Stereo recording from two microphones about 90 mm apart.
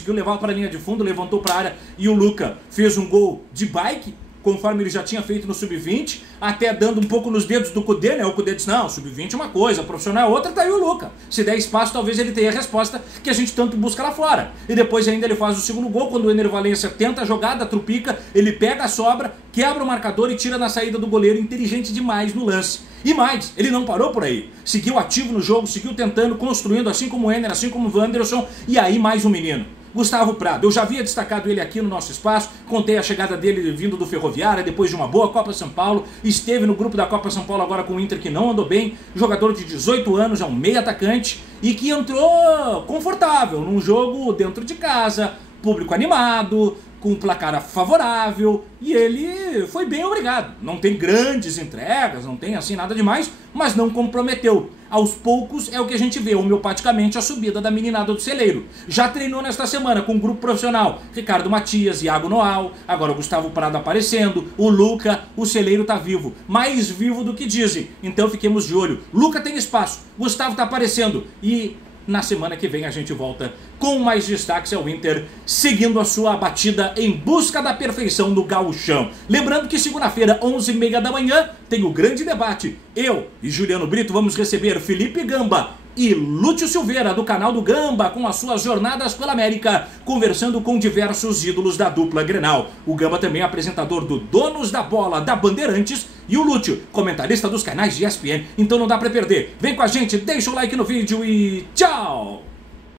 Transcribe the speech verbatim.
levar para a linha de fundo, levantou para a área e o Luca fez um gol de bike, conforme ele já tinha feito no sub vinte, até dando um pouco nos dedos do Cudê, né? O Cudê disse, não, sub vinte é uma coisa, profissional é outra, tá aí o Luca. Se der espaço, talvez ele tenha a resposta que a gente tanto busca lá fora. E depois ainda ele faz o segundo gol, quando o Ener Valencia tenta a jogada, trupica, ele pega a sobra, quebra o marcador e tira na saída do goleiro, inteligente demais no lance. E mais, ele não parou por aí, seguiu ativo no jogo, seguiu tentando, construindo, assim como o Ener, assim como o Wanderson, e aí mais um menino. Gustavo Prado, eu já havia destacado ele aqui no nosso espaço, contei a chegada dele vindo do Ferroviária, depois de uma boa Copa São Paulo, esteve no grupo da Copa São Paulo agora com o Inter, que não andou bem, jogador de dezoito anos, é um meio atacante, e que entrou confortável num jogo dentro de casa, público animado, com um placar favorável, e ele foi bem obrigado. Não tem grandes entregas, não tem assim nada demais, mas não comprometeu. Aos poucos é o que a gente vê, homeopaticamente, a subida da meninada do celeiro. Já treinou nesta semana com um grupo profissional, Ricardo Matias, Iago Noal, agora o Gustavo Prado aparecendo, o Luca, o celeiro tá vivo, mais vivo do que dizem, então fiquemos de olho. Luca tem espaço, Gustavo tá aparecendo, e na semana que vem a gente volta com mais destaques ao Inter, seguindo a sua batida em busca da perfeição no Gauchão. Lembrando que segunda-feira, onze e meia da manhã, tem o grande debate. Eu e Juliano Brito vamos receber Felipe Gamba e Lúcio Silveira, do canal do Gamba, com as suas jornadas pela América, conversando com diversos ídolos da dupla Grenal. O Gamba também é apresentador do Donos da Bola, da Bandeirantes, e o Lúcio, comentarista dos canais de E S P N. Então não dá pra perder. Vem com a gente, deixa o like no vídeo e tchau!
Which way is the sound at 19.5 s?
10° right (ahead or behind).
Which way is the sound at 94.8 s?
15° right (ahead or behind).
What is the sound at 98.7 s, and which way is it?
A man's voice, 5° right (ahead or behind).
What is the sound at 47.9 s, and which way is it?
Speech, 10° right (ahead or behind).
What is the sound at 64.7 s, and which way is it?
A man's voice, centre (ahead or behind).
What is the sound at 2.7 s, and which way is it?
A man's voice, 5° right (ahead or behind).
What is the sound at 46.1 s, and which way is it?
Speech, centre (ahead or behind).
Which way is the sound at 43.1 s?
5° right (ahead or behind).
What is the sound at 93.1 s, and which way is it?
A man's voice, 10° right (ahead or behind).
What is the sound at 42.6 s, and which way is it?
Speech, 30° right (ahead or behind).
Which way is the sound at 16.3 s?
Centre (ahead or behind).